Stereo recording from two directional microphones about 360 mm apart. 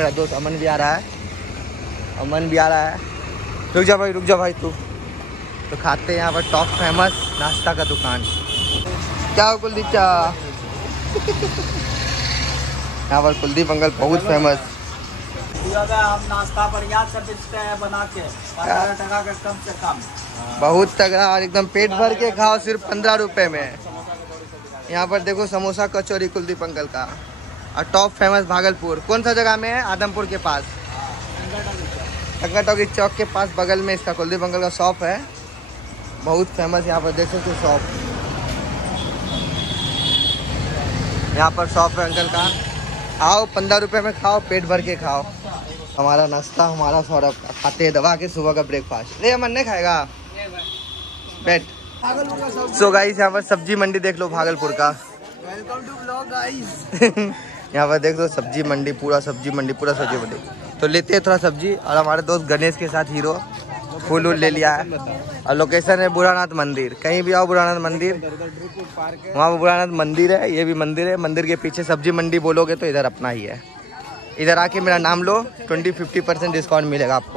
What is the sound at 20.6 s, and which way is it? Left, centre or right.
Speech, centre.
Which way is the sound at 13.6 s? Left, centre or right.
Centre.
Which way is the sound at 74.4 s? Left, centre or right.
Centre.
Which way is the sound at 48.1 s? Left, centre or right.
Centre.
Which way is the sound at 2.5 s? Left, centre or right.
Centre.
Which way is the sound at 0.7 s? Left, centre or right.
Centre.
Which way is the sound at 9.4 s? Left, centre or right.
Centre.